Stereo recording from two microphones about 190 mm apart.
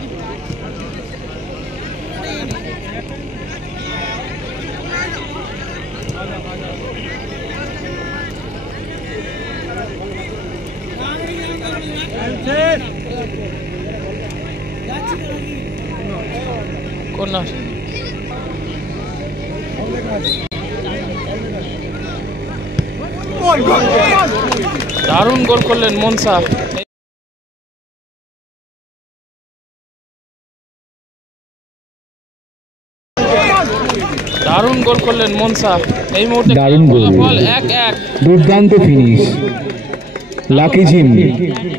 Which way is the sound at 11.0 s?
75° right (ahead or behind).